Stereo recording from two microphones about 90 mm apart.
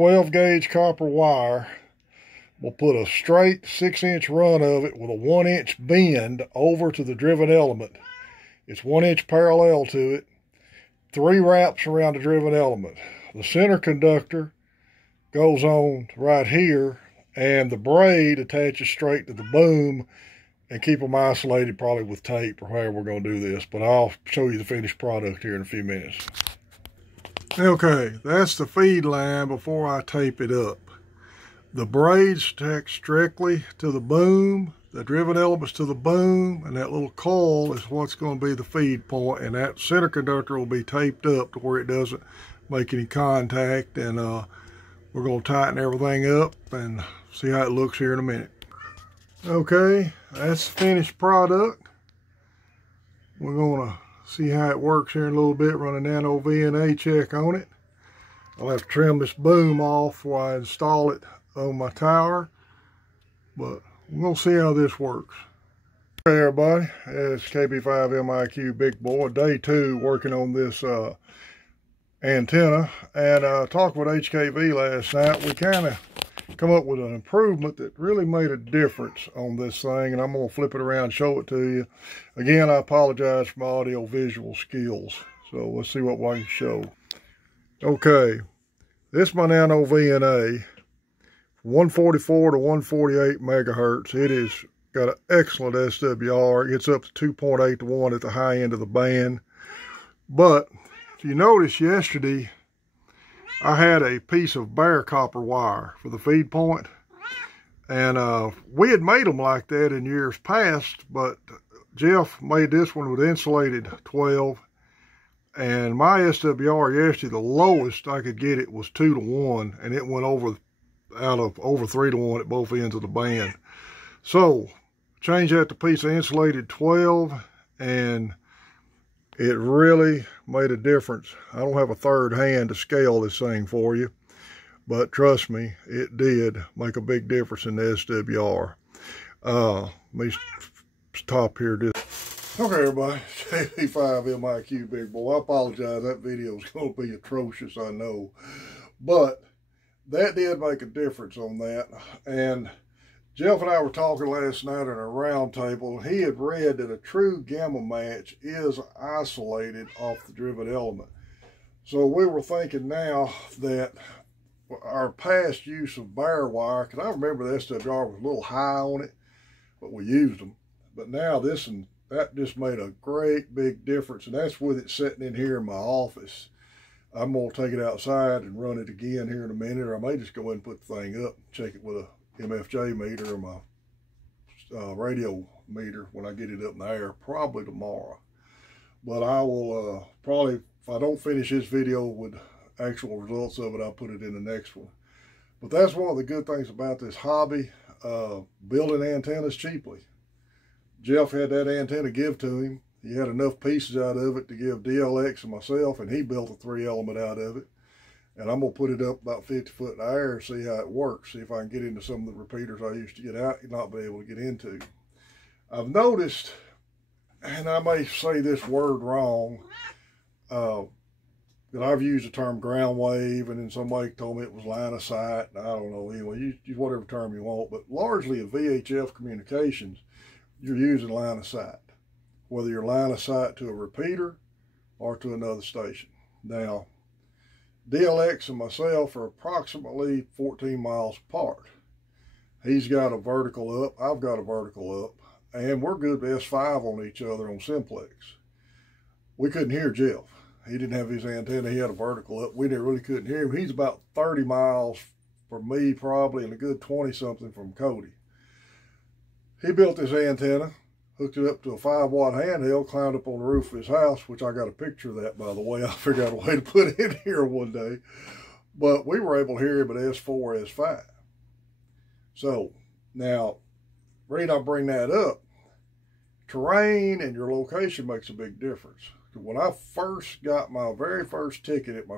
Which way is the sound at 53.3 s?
10° right (ahead or behind).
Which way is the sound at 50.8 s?
20° right (ahead or behind).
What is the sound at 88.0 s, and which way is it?
Speech, 15° right (ahead or behind).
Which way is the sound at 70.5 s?
25° right (ahead or behind).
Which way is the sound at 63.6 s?
15° right (ahead or behind).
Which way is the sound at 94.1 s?
10° right (ahead or behind).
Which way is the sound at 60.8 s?
15° right (ahead or behind).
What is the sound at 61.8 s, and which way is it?
Speech, 30° right (ahead or behind).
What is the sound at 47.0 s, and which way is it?
Speech, 10° right (ahead or behind).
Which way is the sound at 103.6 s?
15° right (ahead or behind).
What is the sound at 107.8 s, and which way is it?
Speech, 15° right (ahead or behind).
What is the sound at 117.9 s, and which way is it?
Speech, 15° right (ahead or behind).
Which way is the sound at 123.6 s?
15° right (ahead or behind).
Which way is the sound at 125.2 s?
15° right (ahead or behind).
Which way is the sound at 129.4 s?
10° right (ahead or behind).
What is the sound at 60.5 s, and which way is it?
Speech, 35° right (ahead or behind).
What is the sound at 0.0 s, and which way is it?
Speech, 15° right (ahead or behind).